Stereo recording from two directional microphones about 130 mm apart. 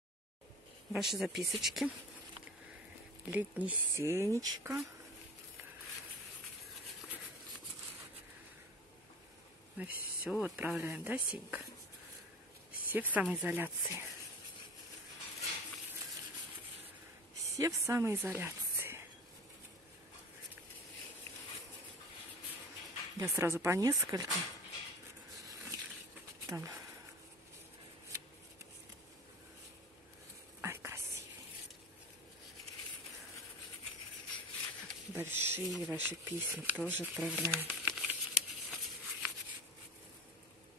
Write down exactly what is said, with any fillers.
Ваши записочки. Летний сенечка. Мы все отправляем, да, Сенька? Все в самоизоляции. Все в самоизоляции. Я сразу по несколько. Там. Ай, красивые. Большие ваши письма тоже отправляем.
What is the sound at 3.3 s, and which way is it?
Speech, 15° right (ahead or behind).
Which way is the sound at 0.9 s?
Centre (ahead or behind).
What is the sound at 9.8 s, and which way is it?
Speech, 10° right (ahead or behind).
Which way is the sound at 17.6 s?
25° right (ahead or behind).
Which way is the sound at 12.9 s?
15° right (ahead or behind).